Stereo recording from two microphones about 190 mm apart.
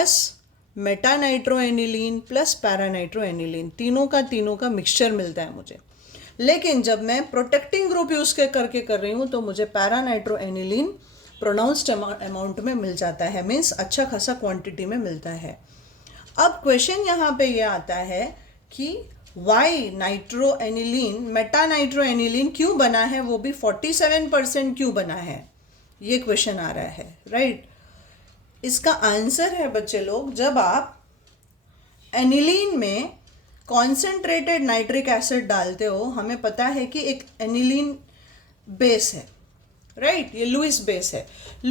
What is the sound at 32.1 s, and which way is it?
A woman's voice, 40° left (ahead or behind).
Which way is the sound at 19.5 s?
55° left (ahead or behind).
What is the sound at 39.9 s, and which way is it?
Speech, 45° left (ahead or behind).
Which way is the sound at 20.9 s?
50° left (ahead or behind).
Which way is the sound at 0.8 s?
45° left (ahead or behind).